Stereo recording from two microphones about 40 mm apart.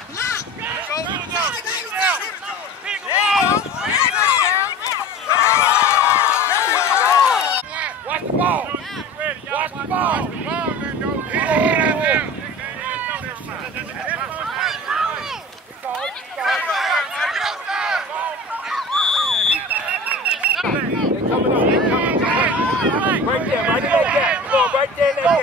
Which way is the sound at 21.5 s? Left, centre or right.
Right.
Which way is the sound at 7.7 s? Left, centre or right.
Right.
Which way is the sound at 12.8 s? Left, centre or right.
Right.